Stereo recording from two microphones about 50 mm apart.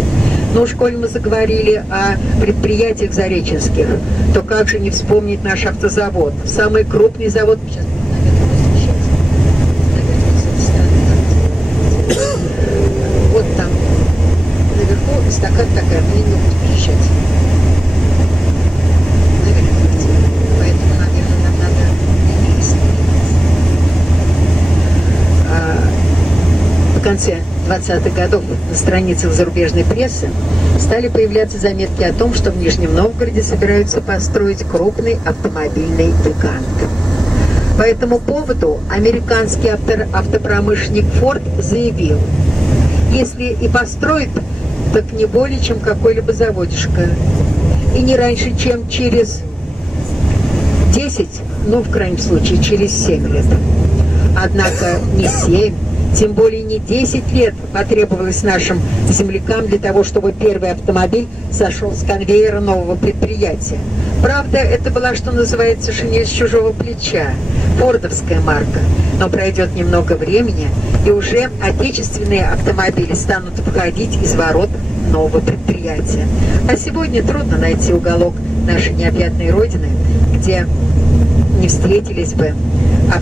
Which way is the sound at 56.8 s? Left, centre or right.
Left.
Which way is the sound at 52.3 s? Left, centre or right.
Left.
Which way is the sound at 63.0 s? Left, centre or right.
Left.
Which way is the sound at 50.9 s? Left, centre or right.
Left.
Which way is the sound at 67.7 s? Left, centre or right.
Left.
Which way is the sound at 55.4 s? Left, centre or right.
Centre.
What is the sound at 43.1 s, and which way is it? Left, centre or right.
Speech, left.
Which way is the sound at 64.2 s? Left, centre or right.
Left.